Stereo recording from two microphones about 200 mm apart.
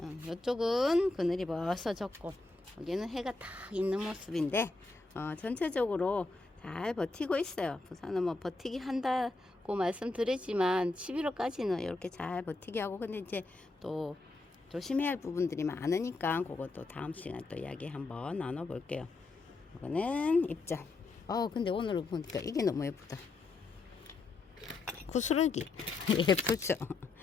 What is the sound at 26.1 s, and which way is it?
Speech, 25° left (ahead or behind).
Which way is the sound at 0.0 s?
Centre (ahead or behind).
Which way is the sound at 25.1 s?
35° left (ahead or behind).